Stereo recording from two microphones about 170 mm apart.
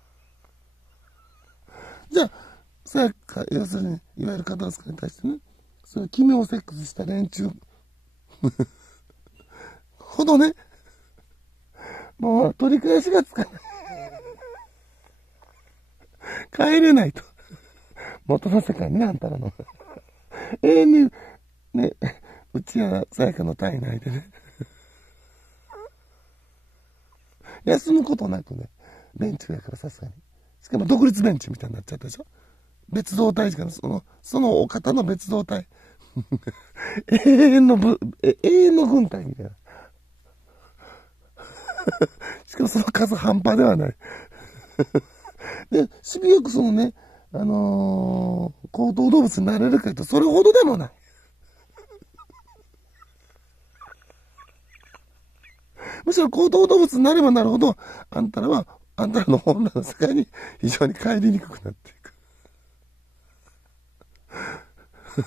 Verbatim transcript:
じゃあ、そうやか、要するに、いわゆる片付けに対してね、そういう奇妙セックスした連中ほどね、もう取り返しがつかない。帰れないと。元の世界にね、あんたらの。永遠に、ね、うちやさやかの体内でね、休むことなくね、ベンチやからさすがに。しかも独立ベンチみたいになっちゃったでしょ。別動隊しか、その、そのお方の別動隊。永遠の部、永遠の軍隊みたいな。しかもその数半端ではない。で、しびよくそのね、あのー、高等動物になれるかと、それほどでもない。むしろ高等動物になればなるほど、あんたらは、あんたらの本来の世界に非常に帰りにくくなっていく。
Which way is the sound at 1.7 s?
15° left (ahead or behind).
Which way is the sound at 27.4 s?
10° left (ahead or behind).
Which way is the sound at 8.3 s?
25° left (ahead or behind).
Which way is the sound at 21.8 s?
10° left (ahead or behind).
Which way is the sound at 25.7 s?
10° left (ahead or behind).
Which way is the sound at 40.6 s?
15° left (ahead or behind).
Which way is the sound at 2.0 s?
25° left (ahead or behind).